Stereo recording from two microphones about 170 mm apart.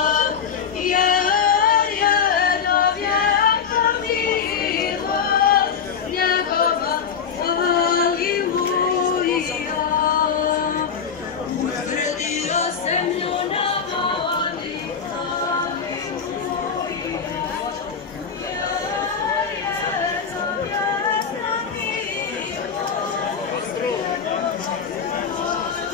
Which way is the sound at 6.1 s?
60° left (ahead or behind).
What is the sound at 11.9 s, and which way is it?
Music, 45° left (ahead or behind).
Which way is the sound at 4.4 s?
60° left (ahead or behind).